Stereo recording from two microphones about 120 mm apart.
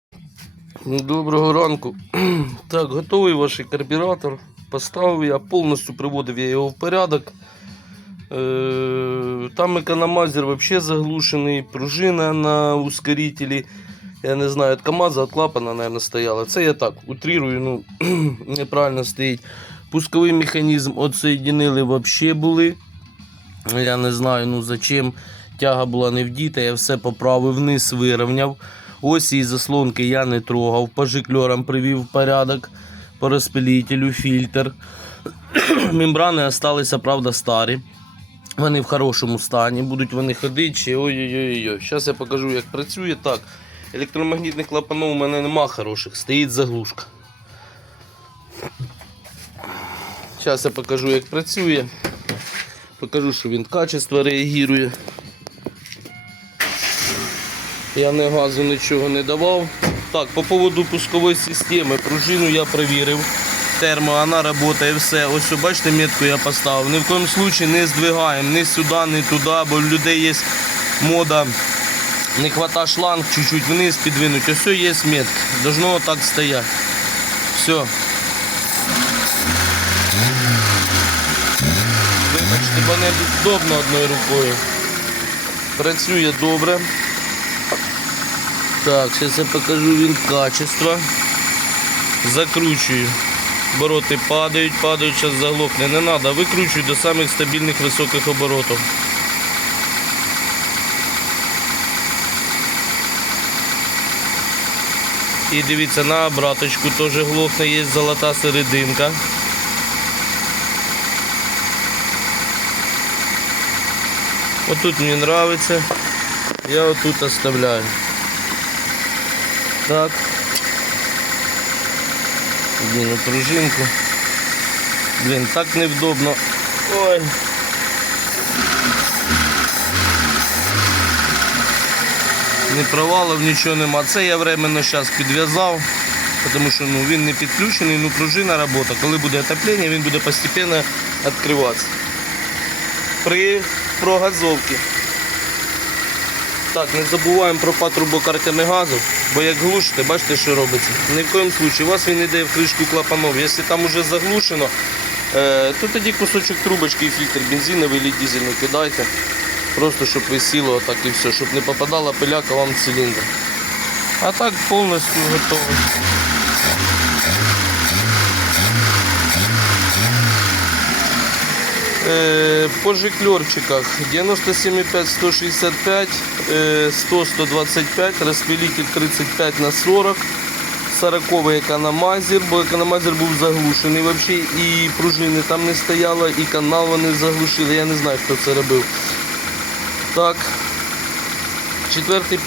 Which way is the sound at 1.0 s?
25° left (ahead or behind).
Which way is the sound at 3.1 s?
10° left (ahead or behind).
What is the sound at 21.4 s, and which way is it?
Speech, 20° left (ahead or behind).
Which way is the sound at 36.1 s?
15° left (ahead or behind).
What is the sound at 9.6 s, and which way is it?
Speech, 10° left (ahead or behind).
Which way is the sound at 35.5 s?
Centre (ahead or behind).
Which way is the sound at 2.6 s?
Centre (ahead or behind).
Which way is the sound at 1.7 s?
15° left (ahead or behind).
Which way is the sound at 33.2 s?
20° left (ahead or behind).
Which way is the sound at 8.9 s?
65° right (ahead or behind).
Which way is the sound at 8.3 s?
Centre (ahead or behind).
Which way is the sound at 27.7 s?
10° left (ahead or behind).